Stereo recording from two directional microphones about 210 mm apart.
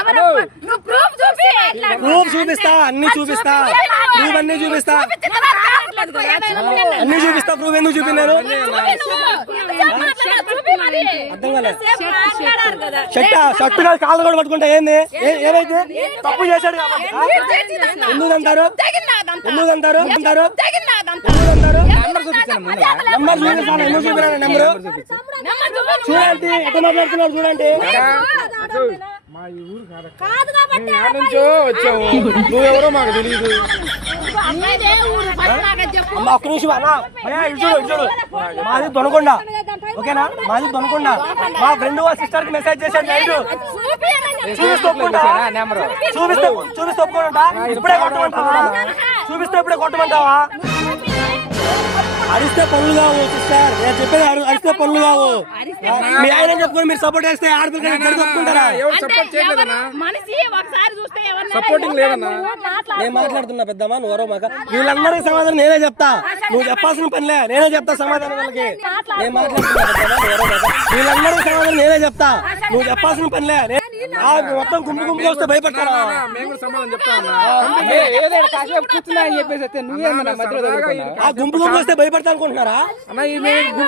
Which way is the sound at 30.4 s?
30° right (ahead or behind).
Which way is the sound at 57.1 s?
50° right (ahead or behind).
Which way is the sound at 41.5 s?
10° right (ahead or behind).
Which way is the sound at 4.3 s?
45° right (ahead or behind).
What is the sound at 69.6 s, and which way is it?
Snicker, centre (ahead or behind).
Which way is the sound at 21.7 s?
40° right (ahead or behind).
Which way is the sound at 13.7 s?
5° right (ahead or behind).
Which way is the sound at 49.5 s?
5° left (ahead or behind).